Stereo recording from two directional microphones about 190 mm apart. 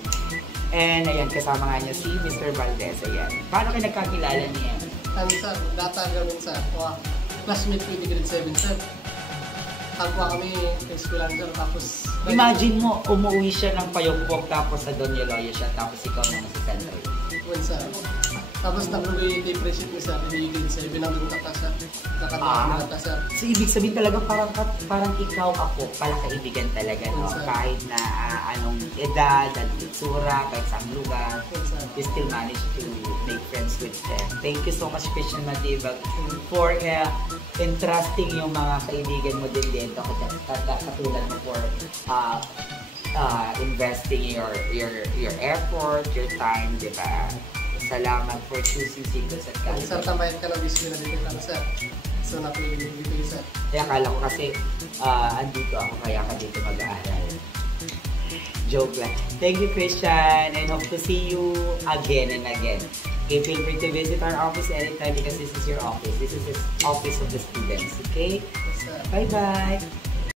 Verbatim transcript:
And ayan, kasama nga niya si Mister Valdez. Ayan. Paano kayo nagkakilala niya? Kami sir, data gawin sa Aqua. Classmate ko yung grade seven sir. Aqua kami, eskwelahan sir. Tapos... Imagine mo, umuwi siya ng Payokpok tapos sa Doña Loya siya. Tapos ikaw naman sa Centro. Well sir. Tapos nag-uwi day present niya sir. Hindi grade seven ang nagtaka sir. Nakataka ah, sir. So ibig sabihin talaga parang parang ikaw ako. Palakaibigan talaga. No? Well, kahit na uh, anong edad, at itsura, kahit sa lugar. Well, you still manage to make friends with them. Thank you so much, Christian Matibag, for uh, entrusting yung mga kaibigan mo din dito. Katulad mo for uh, uh, investing your your your effort, your time, di ba? Salamat for choosing Secrets at Calvary. Sir, tambayan ka lang bisyo na dito lang, sir. So, napili dito yung sir. Kaya akala ko kasi uh, andito ako kaya ka dito mag-aaral. Joke lang. Thank you, Christian, and hope to see you again and again. Okay, feel free to visit our office anytime because this is your office. This is the office of the students, okay? Yes, sir. Bye-bye!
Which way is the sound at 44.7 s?
5° right (ahead or behind).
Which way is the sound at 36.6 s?
5° right (ahead or behind).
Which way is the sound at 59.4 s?
10° right (ahead or behind).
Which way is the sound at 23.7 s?
10° right (ahead or behind).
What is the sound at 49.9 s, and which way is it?
Speech, 15° left (ahead or behind).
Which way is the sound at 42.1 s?
5° right (ahead or behind).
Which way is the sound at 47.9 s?
5° right (ahead or behind).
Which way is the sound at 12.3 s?
10° right (ahead or behind).